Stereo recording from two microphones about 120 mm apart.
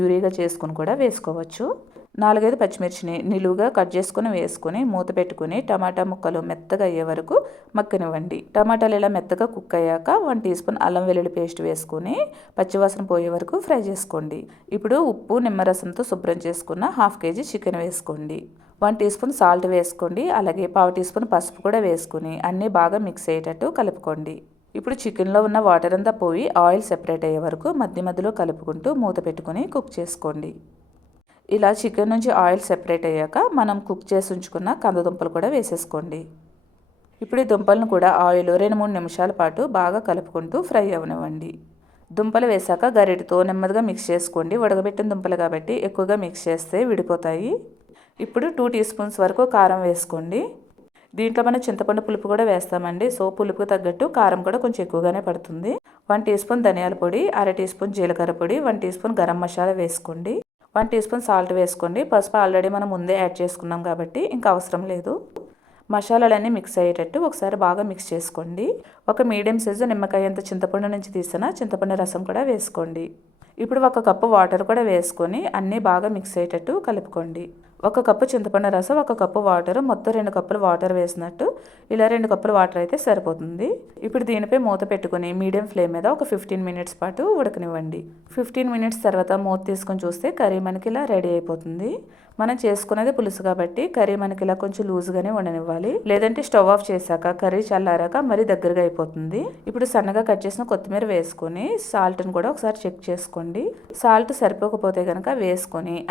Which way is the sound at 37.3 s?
Centre (ahead or behind).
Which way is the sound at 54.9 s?
10° right (ahead or behind).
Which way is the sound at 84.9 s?
5° right (ahead or behind).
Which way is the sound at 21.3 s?
5° right (ahead or behind).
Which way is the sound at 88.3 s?
Centre (ahead or behind).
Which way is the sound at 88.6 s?
15° right (ahead or behind).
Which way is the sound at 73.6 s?
15° right (ahead or behind).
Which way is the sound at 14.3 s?
55° left (ahead or behind).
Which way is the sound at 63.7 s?
10° right (ahead or behind).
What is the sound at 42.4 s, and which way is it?
Speech, centre (ahead or behind).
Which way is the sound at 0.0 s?
Centre (ahead or behind).